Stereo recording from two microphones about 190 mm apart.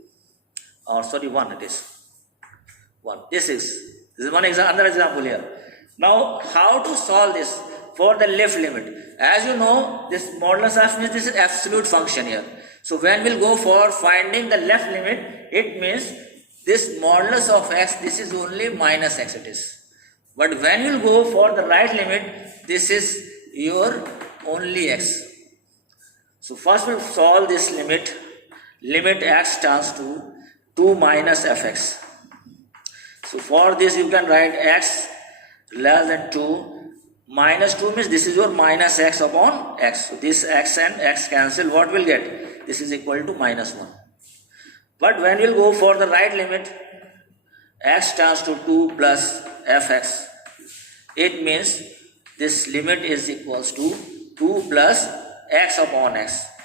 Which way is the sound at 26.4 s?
55° right (ahead or behind).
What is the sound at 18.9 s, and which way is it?
A man's voice, 55° right (ahead or behind).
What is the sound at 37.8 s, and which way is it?
A man's voice, 55° right (ahead or behind).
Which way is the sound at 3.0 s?
60° right (ahead or behind).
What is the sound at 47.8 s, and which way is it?
A man's voice, 55° right (ahead or behind).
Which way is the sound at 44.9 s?
55° right (ahead or behind).